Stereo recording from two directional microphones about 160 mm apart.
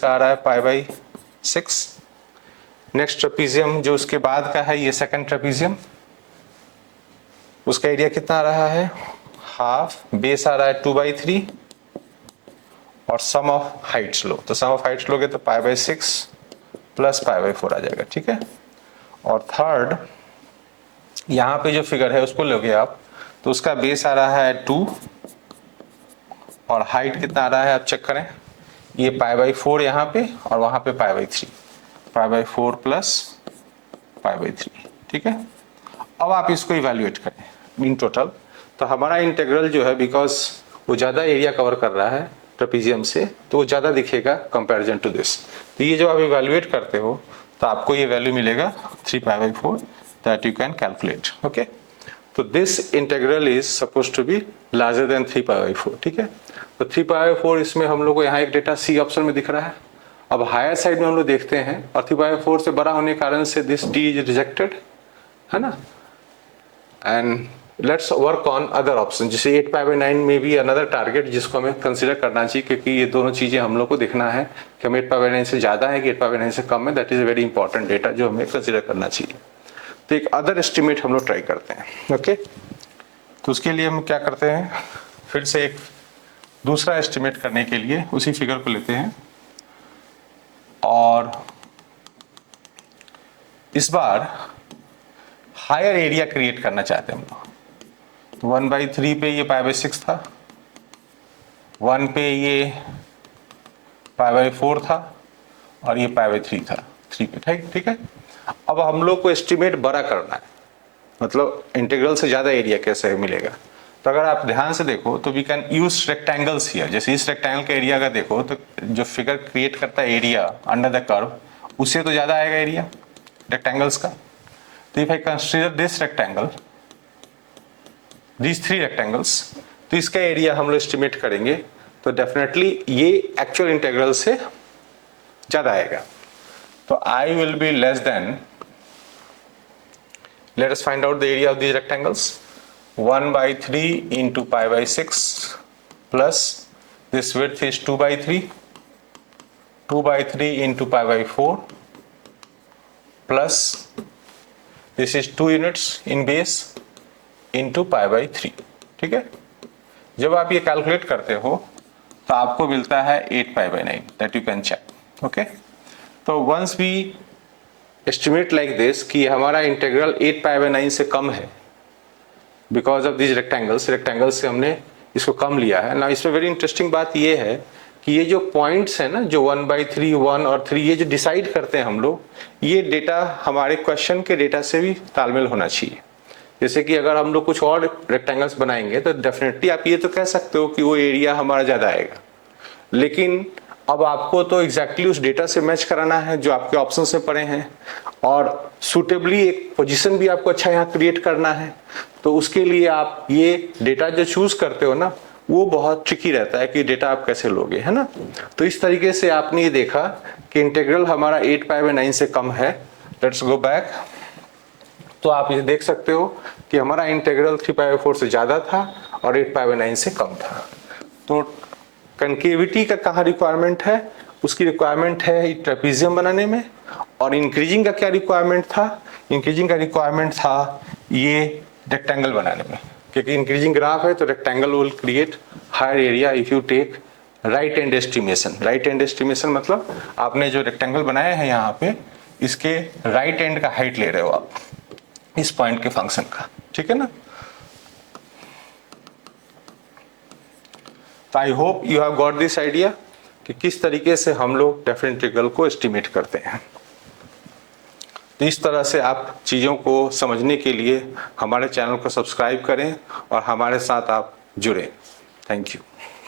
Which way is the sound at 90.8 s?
10° right (ahead or behind).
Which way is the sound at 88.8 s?
10° right (ahead or behind).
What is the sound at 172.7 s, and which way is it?
Speech, 10° right (ahead or behind).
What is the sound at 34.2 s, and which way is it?
A man's voice, 15° right (ahead or behind).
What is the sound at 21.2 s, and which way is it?
Speech, 10° right (ahead or behind).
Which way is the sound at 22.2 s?
10° right (ahead or behind).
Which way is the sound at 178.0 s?
10° right (ahead or behind).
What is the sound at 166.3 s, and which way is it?
Speech, 10° right (ahead or behind).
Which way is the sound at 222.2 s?
10° right (ahead or behind).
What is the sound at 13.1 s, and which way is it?
Speech, 5° right (ahead or behind).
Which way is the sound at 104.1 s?
15° right (ahead or behind).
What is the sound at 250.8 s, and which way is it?
A man's voice, 10° right (ahead or behind).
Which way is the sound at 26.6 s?
10° right (ahead or behind).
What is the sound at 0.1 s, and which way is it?
Speech, 10° right (ahead or behind).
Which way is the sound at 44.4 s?
15° right (ahead or behind).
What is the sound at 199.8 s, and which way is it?
Speech, 5° right (ahead or behind).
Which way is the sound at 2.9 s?
10° right (ahead or behind).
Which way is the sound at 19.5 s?
10° right (ahead or behind).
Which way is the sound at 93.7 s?
10° right (ahead or behind).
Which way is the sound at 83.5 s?
5° right (ahead or behind).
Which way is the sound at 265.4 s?
10° right (ahead or behind).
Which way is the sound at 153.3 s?
5° right (ahead or behind).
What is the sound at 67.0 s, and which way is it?
Speech, 10° right (ahead or behind).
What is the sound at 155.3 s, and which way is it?
Speech, 10° right (ahead or behind).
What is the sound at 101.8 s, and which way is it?
Speech, 10° right (ahead or behind).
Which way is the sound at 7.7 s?
10° right (ahead or behind).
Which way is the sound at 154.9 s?
5° right (ahead or behind).